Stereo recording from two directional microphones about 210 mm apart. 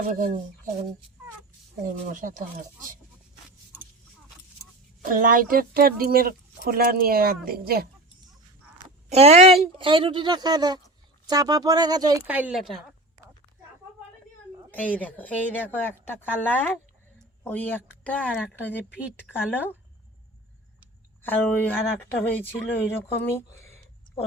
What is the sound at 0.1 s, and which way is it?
Speech, 40° right (ahead or behind).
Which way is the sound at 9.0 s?
30° right (ahead or behind).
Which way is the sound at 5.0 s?
40° right (ahead or behind).